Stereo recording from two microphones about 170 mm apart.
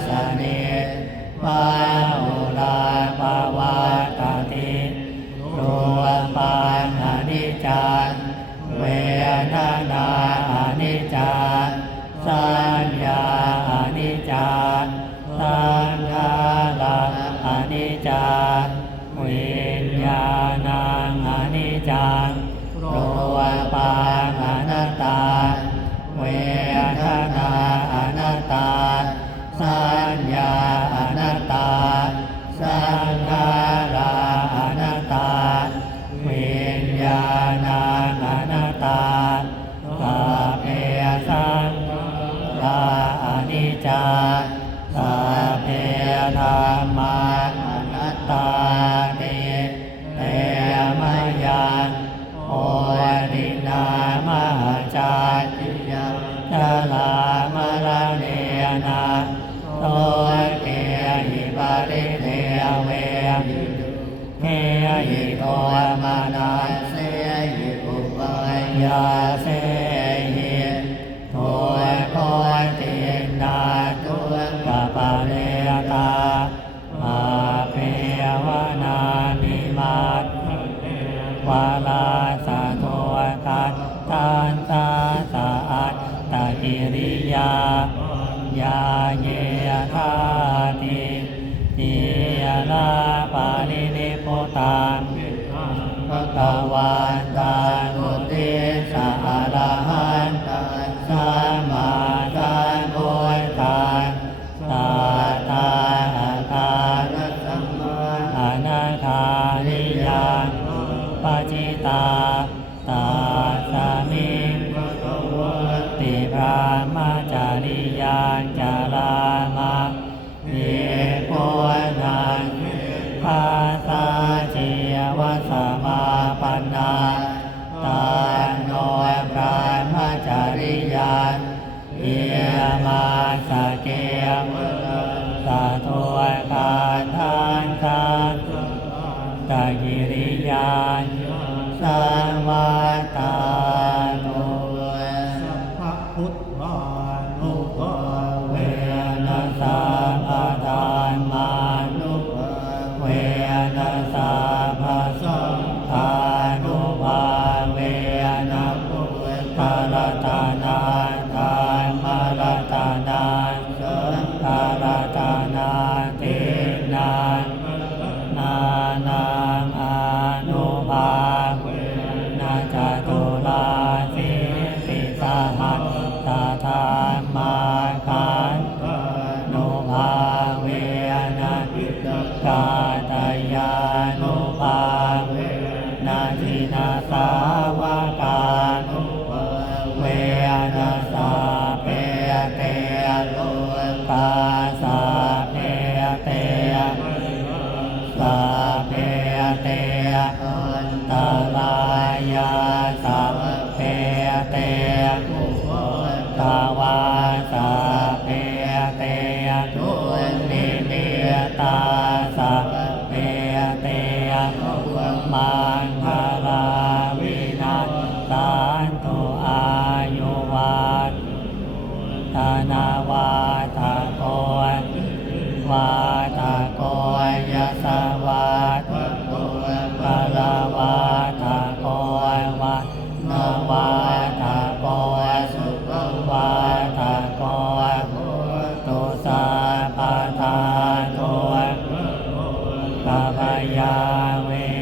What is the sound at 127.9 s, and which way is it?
Mantra, 15° left (ahead or behind).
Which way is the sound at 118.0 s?
15° left (ahead or behind).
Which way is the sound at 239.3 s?
10° left (ahead or behind).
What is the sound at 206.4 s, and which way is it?
Mantra, 10° left (ahead or behind).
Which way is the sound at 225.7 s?
10° left (ahead or behind).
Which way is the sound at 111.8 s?
10° left (ahead or behind).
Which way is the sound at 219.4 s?
15° left (ahead or behind).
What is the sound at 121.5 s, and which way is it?
Mantra, 20° left (ahead or behind).